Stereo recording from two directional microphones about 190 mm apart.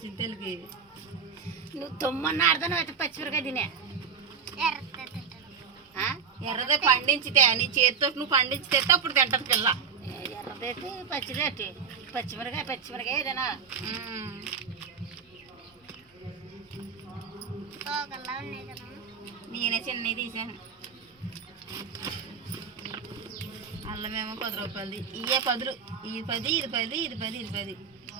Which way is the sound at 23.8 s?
20° right (ahead or behind).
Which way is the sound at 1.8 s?
15° left (ahead or behind).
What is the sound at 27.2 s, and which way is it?
A man's voice, 30° right (ahead or behind).